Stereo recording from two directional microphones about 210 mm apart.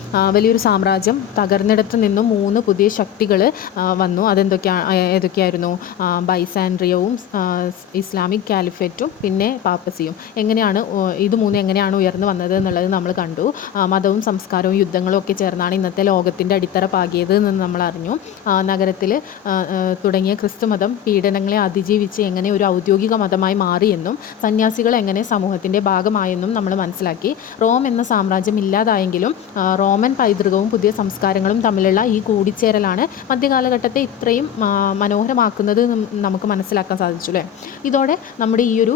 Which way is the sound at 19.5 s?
40° left (ahead or behind).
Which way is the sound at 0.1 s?
45° left (ahead or behind).